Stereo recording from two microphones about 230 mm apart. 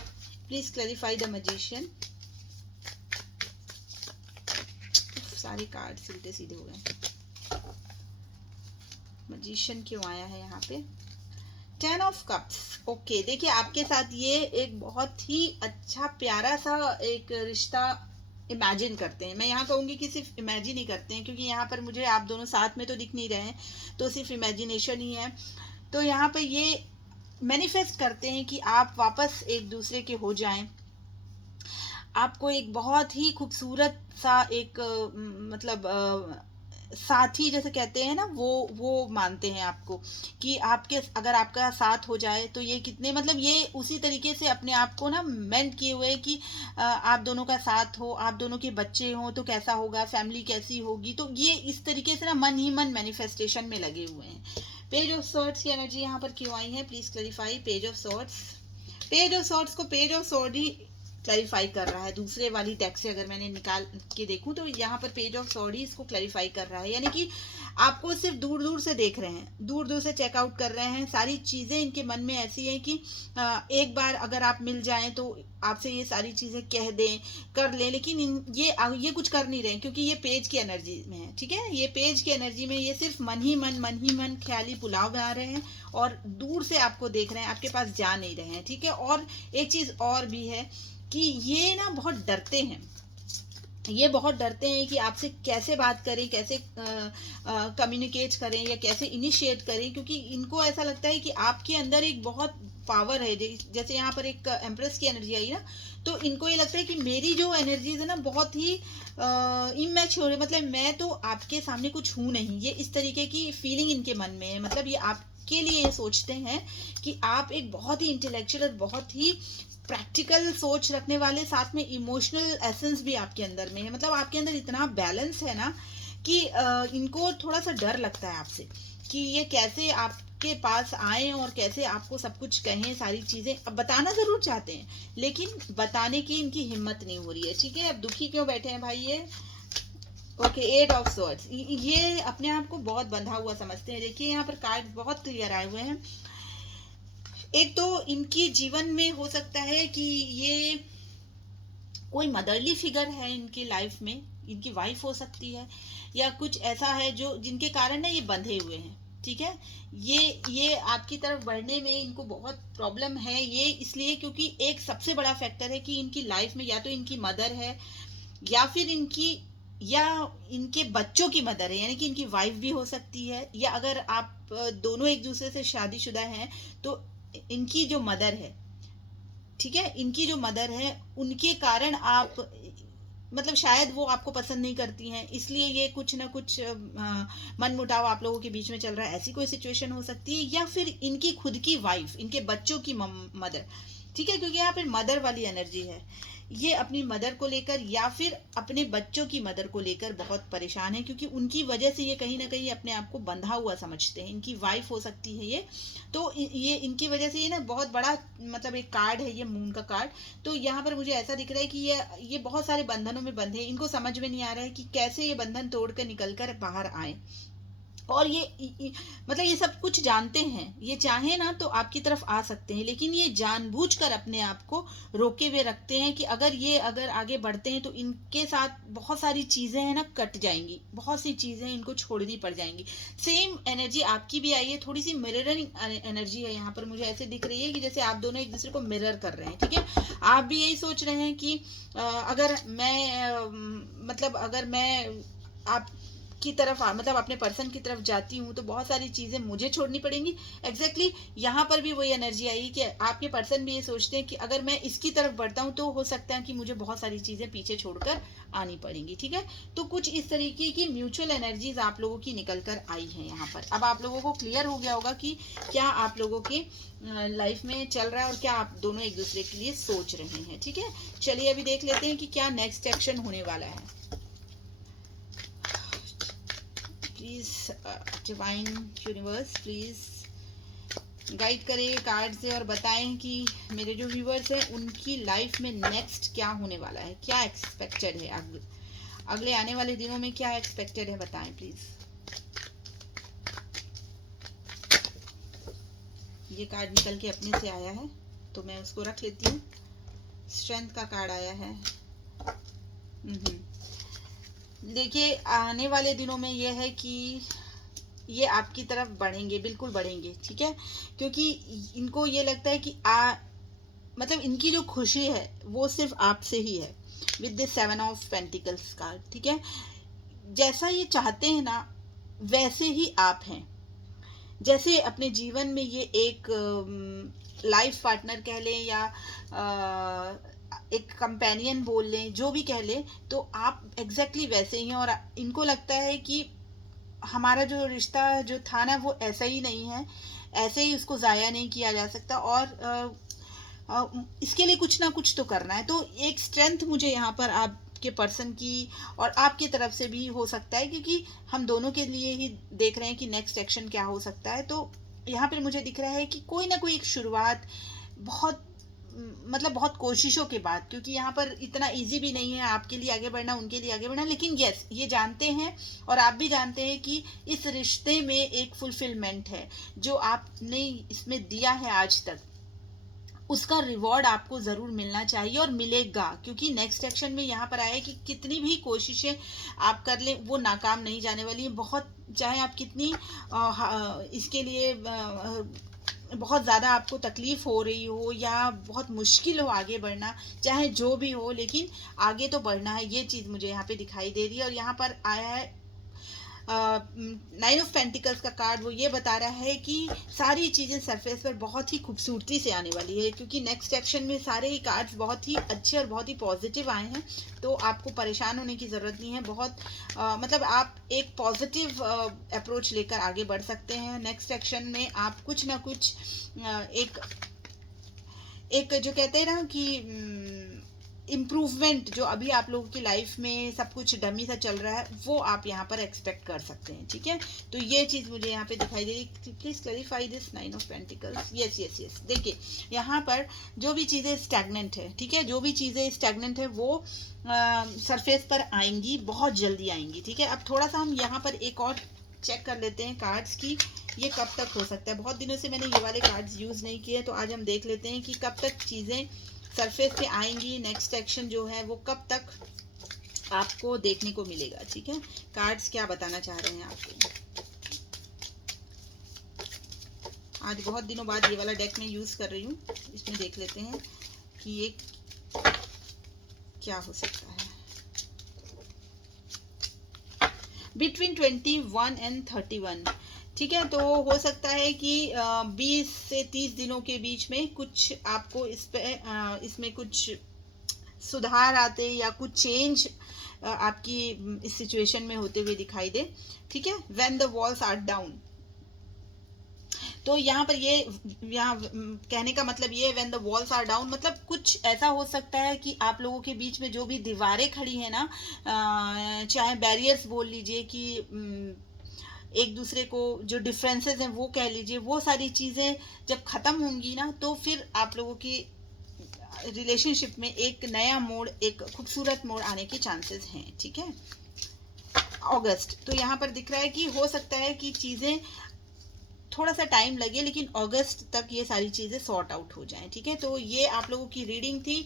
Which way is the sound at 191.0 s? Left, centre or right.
Left.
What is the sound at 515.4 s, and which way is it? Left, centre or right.
Speech, left.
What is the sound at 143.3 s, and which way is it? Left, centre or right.
Speech, left.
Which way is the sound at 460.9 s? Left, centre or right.
Left.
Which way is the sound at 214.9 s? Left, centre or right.
Left.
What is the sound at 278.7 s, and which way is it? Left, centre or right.
Speech, centre.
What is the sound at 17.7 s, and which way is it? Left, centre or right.
A woman's voice, left.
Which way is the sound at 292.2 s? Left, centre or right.
Centre.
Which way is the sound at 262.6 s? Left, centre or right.
Left.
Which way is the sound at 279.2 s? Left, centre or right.
Left.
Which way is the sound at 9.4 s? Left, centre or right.
Left.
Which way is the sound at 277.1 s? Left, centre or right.
Left.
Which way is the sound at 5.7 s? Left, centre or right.
Left.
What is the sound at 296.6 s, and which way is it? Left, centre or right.
A woman's voice, left.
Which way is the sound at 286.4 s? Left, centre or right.
Left.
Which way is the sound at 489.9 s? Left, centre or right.
Left.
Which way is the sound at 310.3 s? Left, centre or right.
Left.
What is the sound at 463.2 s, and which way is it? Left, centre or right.
Speech, centre.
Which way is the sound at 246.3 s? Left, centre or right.
Left.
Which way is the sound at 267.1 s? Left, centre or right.
Left.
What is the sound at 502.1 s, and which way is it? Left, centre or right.
Speech, centre.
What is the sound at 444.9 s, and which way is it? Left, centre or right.
Speech, left.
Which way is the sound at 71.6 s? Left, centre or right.
Left.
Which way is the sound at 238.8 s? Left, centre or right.
Left.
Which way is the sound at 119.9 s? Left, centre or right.
Left.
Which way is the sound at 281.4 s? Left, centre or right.
Left.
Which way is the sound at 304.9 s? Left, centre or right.
Left.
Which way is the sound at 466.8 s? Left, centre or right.
Left.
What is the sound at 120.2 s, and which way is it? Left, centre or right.
Speech, left.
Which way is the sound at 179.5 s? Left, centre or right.
Left.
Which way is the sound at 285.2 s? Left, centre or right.
Left.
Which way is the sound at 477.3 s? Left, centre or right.
Left.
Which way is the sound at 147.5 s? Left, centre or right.
Left.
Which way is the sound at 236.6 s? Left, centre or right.
Left.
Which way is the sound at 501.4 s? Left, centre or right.
Centre.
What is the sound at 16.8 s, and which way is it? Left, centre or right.
Speech, centre.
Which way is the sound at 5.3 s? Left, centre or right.
Left.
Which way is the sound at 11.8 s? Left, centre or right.
Left.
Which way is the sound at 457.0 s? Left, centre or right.
Centre.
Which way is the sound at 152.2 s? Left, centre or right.
Left.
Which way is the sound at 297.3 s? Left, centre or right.
Centre.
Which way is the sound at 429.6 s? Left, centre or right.
Left.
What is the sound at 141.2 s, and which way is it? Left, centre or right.
Speech, left.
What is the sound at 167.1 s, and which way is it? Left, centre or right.
A woman's voice, left.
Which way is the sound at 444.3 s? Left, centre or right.
Centre.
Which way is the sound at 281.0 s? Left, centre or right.
Centre.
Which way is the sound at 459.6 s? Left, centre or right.
Centre.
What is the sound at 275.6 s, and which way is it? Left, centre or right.
Scissors, centre.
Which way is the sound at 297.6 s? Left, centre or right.
Left.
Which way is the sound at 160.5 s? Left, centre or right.
Left.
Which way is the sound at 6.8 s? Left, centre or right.
Centre.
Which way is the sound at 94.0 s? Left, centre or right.
Left.